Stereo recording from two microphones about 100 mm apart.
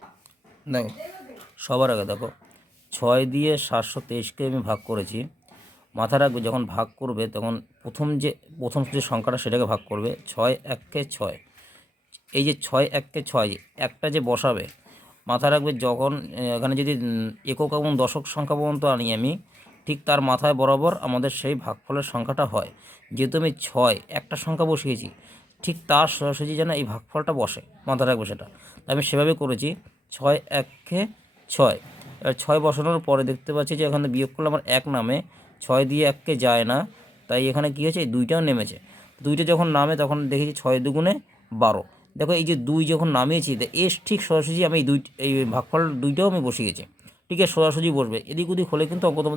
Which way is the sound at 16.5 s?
20° right (ahead or behind).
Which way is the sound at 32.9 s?
20° right (ahead or behind).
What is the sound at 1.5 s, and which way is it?
Speech, 20° right (ahead or behind).